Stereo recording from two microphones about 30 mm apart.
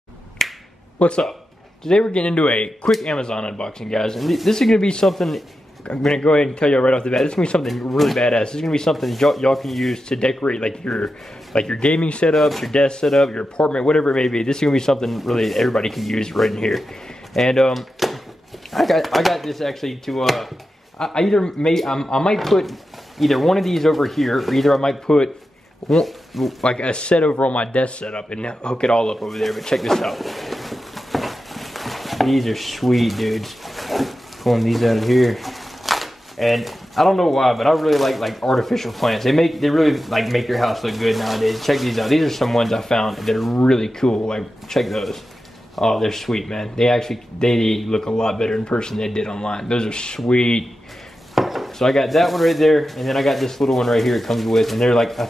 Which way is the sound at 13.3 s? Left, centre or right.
Left.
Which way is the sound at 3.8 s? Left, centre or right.
Centre.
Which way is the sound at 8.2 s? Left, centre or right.
Left.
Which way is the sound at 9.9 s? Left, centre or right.
Left.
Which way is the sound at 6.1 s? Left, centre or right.
Left.